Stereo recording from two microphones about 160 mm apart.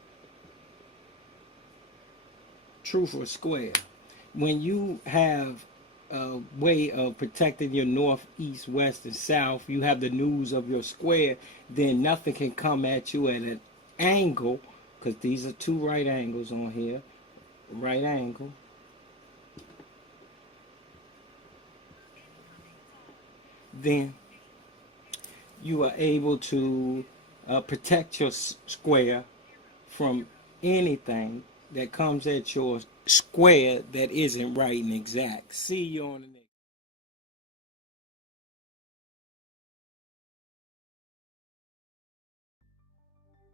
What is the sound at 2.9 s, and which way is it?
Speech, 50° left (ahead or behind).